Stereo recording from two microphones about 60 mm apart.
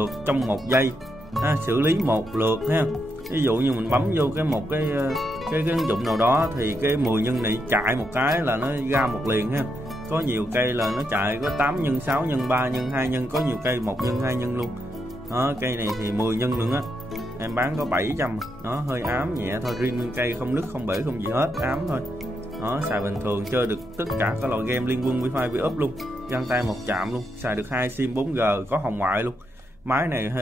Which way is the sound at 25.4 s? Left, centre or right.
Right.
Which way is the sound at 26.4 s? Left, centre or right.
Centre.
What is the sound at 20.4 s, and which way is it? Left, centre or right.
Speech, right.